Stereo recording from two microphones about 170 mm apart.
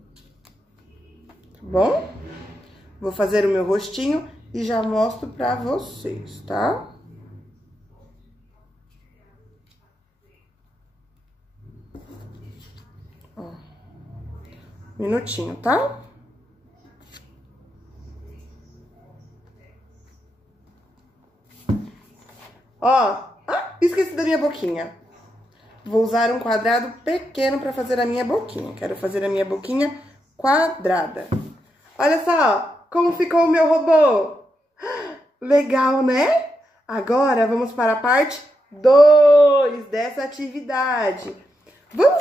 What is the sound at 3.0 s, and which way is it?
Speech, centre (ahead or behind).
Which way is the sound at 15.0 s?
10° right (ahead or behind).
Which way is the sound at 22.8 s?
5° right (ahead or behind).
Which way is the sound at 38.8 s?
25° left (ahead or behind).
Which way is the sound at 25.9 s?
Centre (ahead or behind).